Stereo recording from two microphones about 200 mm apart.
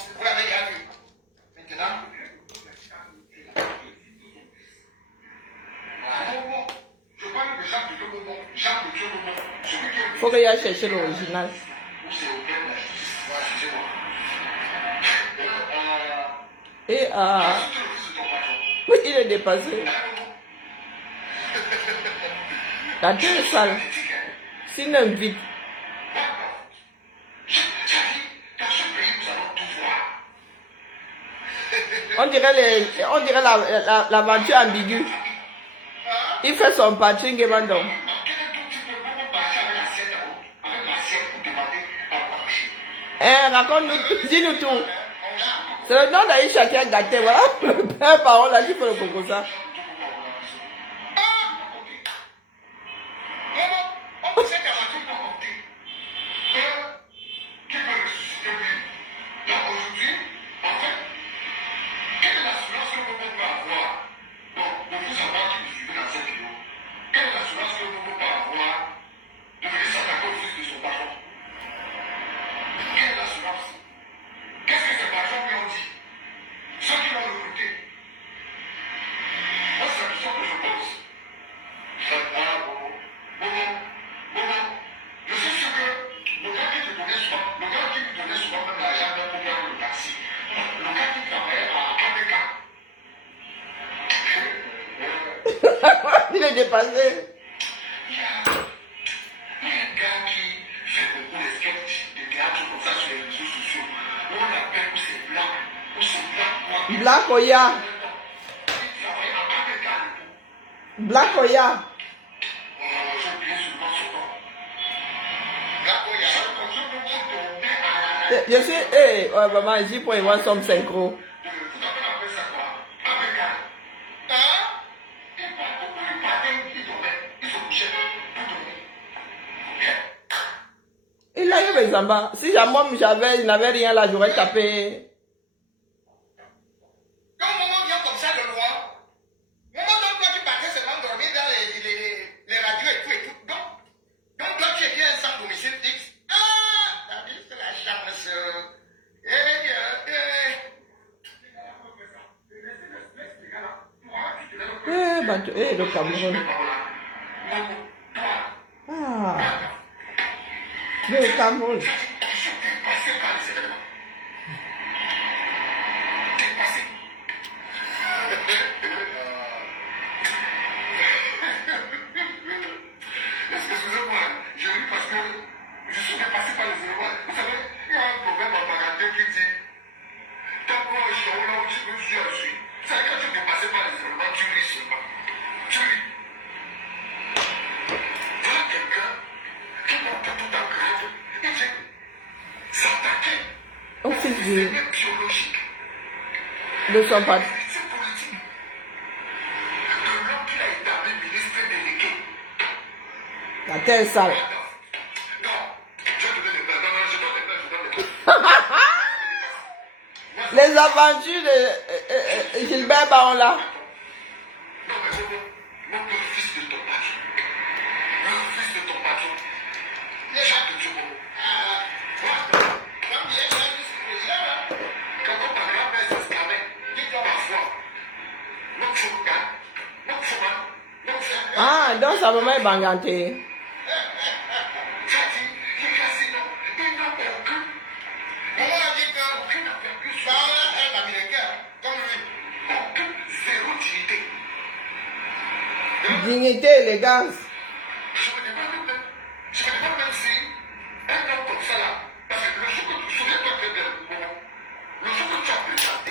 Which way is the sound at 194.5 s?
40° right (ahead or behind).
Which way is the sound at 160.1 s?
40° right (ahead or behind).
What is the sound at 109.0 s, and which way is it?
Music, 40° right (ahead or behind).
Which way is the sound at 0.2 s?
40° right (ahead or behind).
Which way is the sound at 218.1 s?
40° right (ahead or behind).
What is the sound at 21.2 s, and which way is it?
Music, 40° right (ahead or behind).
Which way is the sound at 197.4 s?
40° right (ahead or behind).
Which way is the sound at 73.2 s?
40° right (ahead or behind).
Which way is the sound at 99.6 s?
40° right (ahead or behind).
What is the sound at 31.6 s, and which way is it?
Chuckle, 40° right (ahead or behind).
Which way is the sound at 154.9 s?
10° right (ahead or behind).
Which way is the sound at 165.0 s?
40° right (ahead or behind).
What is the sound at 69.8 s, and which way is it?
Music, 40° right (ahead or behind).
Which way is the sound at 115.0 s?
40° right (ahead or behind).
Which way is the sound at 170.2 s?
40° right (ahead or behind).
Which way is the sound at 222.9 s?
40° right (ahead or behind).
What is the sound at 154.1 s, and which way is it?
Chuckle, 40° right (ahead or behind).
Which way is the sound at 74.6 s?
40° right (ahead or behind).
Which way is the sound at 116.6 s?
40° right (ahead or behind).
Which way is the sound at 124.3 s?
40° right (ahead or behind).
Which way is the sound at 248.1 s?
40° right (ahead or behind).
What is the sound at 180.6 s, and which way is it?
Music, 40° right (ahead or behind).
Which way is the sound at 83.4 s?
40° right (ahead or behind).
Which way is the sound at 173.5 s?
40° right (ahead or behind).